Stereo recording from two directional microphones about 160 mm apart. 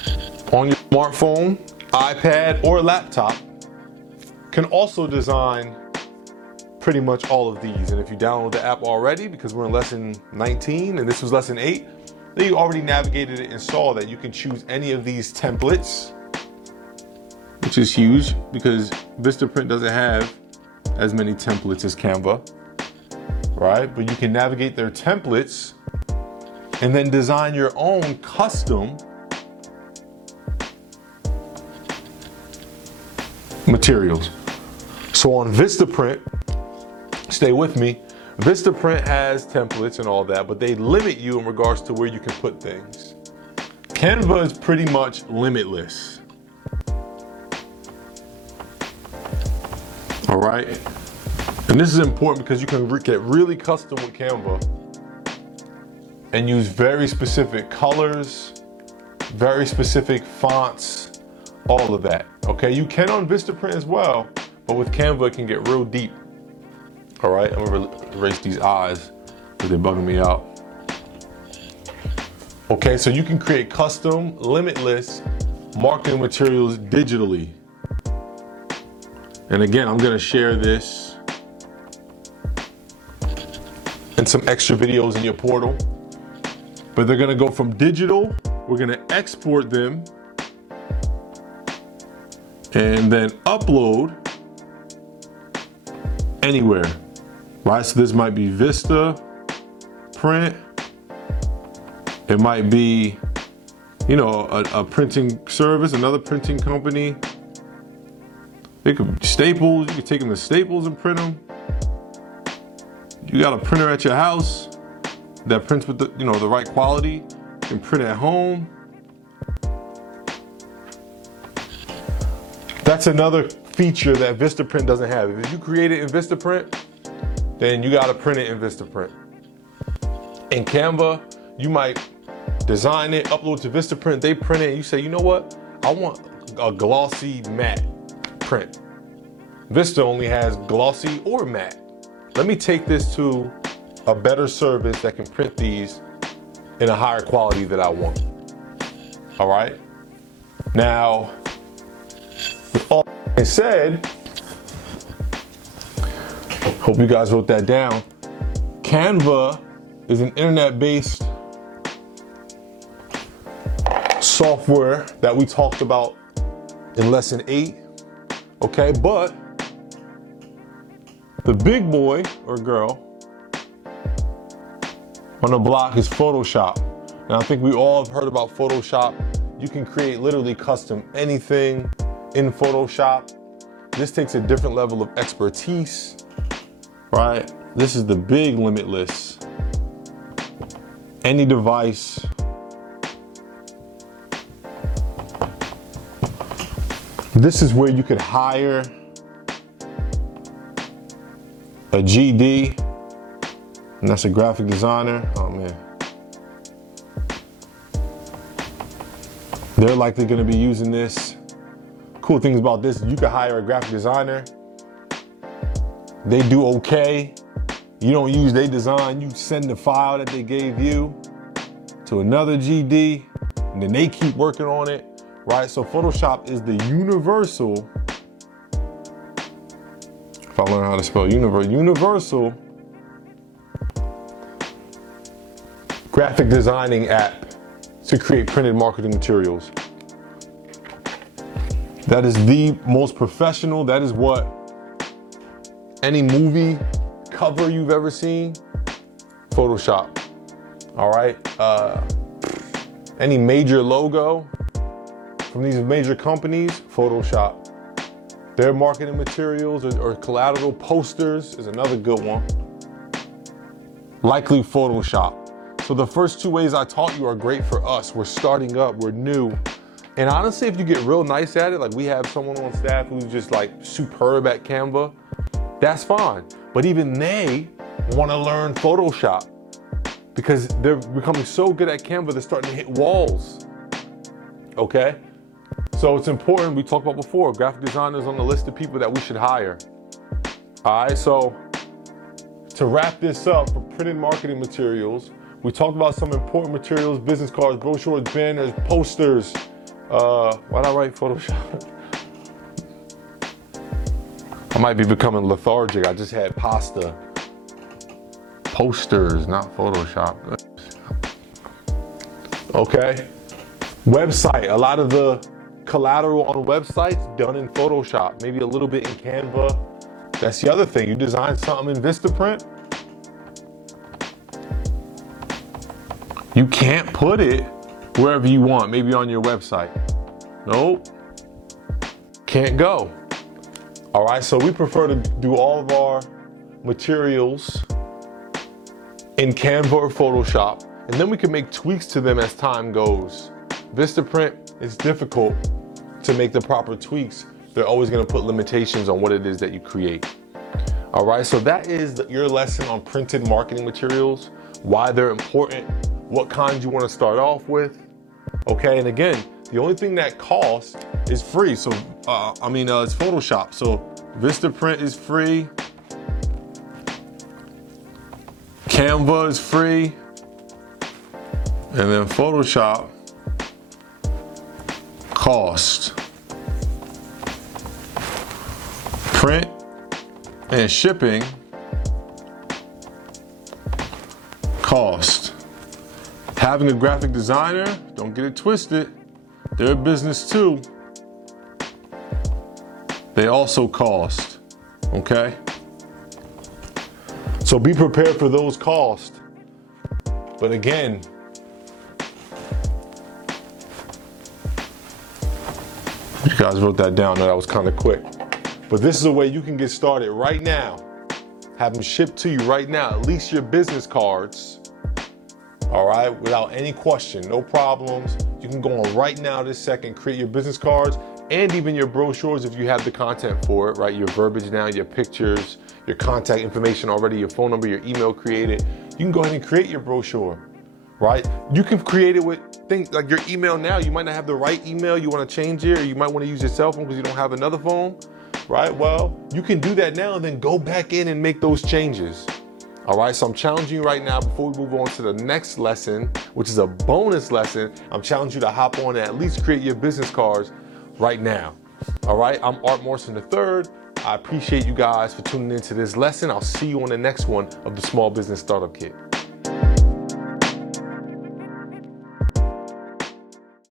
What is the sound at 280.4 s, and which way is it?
Speech, 10° right (ahead or behind).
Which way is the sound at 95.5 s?
Centre (ahead or behind).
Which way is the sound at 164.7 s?
25° right (ahead or behind).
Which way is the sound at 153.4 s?
10° right (ahead or behind).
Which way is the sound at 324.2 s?
Centre (ahead or behind).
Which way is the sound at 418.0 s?
Centre (ahead or behind).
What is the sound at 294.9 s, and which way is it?
Speech, 15° right (ahead or behind).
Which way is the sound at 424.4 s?
30° right (ahead or behind).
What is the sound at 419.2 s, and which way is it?
Speech, 10° right (ahead or behind).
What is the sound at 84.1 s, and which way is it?
Speech, 10° right (ahead or behind).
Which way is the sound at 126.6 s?
Centre (ahead or behind).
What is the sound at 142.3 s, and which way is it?
Speech, 5° right (ahead or behind).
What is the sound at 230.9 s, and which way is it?
Speech, 15° right (ahead or behind).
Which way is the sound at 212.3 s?
10° right (ahead or behind).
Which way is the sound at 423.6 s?
Centre (ahead or behind).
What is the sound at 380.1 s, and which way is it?
Music, centre (ahead or behind).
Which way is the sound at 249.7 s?
10° right (ahead or behind).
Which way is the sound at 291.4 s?
Centre (ahead or behind).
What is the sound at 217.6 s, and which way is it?
Music, centre (ahead or behind).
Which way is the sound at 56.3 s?
10° right (ahead or behind).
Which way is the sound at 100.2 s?
15° right (ahead or behind).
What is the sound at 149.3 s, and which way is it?
Speech, 15° right (ahead or behind).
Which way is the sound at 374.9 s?
Centre (ahead or behind).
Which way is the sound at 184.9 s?
Centre (ahead or behind).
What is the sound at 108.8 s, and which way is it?
Speech, 10° right (ahead or behind).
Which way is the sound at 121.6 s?
Centre (ahead or behind).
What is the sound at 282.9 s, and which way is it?
Speech, centre (ahead or behind).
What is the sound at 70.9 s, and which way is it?
Music, centre (ahead or behind).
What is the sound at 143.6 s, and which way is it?
Music, centre (ahead or behind).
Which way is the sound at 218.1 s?
10° right (ahead or behind).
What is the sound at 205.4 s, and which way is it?
Music, centre (ahead or behind).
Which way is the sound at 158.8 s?
10° right (ahead or behind).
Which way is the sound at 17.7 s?
10° right (ahead or behind).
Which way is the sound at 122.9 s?
5° right (ahead or behind).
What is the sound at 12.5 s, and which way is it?
Speech, 15° right (ahead or behind).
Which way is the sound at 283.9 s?
Centre (ahead or behind).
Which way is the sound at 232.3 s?
15° right (ahead or behind).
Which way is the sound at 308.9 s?
10° right (ahead or behind).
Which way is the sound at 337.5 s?
10° right (ahead or behind).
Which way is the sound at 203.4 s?
Centre (ahead or behind).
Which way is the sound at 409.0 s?
10° right (ahead or behind).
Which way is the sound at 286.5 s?
Centre (ahead or behind).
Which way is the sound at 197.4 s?
10° right (ahead or behind).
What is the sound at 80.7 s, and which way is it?
Music, 10° right (ahead or behind).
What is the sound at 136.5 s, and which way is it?
A man's voice, 10° right (ahead or behind).